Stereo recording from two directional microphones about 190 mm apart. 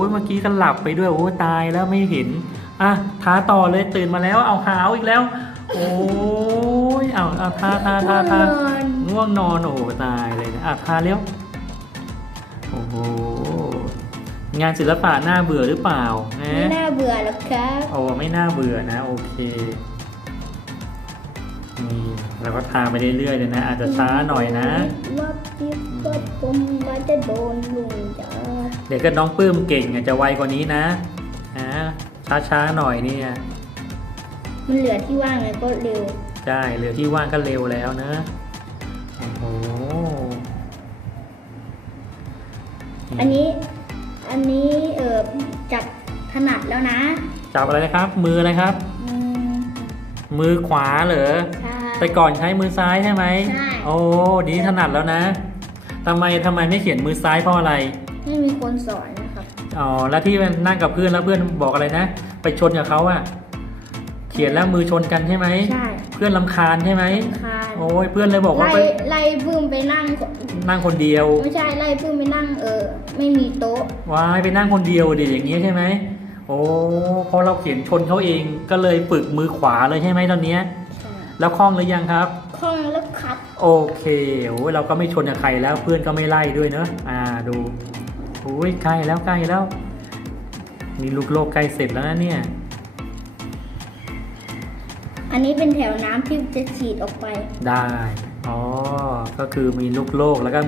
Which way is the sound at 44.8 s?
30° right (ahead or behind).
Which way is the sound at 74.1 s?
10° right (ahead or behind).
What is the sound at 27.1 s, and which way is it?
Speech, 30° right (ahead or behind).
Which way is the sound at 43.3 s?
35° right (ahead or behind).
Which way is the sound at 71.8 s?
25° right (ahead or behind).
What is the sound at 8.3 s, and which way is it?
Speech, 10° left (ahead or behind).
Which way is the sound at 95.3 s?
30° right (ahead or behind).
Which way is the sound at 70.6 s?
10° right (ahead or behind).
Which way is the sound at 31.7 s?
Centre (ahead or behind).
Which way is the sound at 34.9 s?
35° right (ahead or behind).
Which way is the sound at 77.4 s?
10° right (ahead or behind).